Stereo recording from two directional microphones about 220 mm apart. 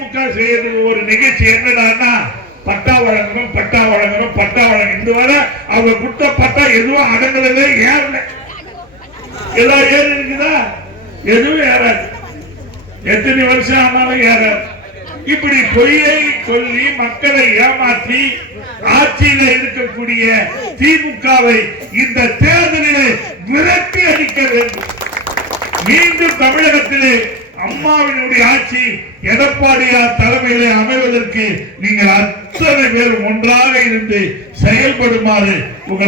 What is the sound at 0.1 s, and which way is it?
A man's voice, 45° right (ahead or behind).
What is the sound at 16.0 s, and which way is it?
A man's voice, 45° right (ahead or behind).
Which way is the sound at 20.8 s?
45° right (ahead or behind).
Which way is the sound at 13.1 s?
45° right (ahead or behind).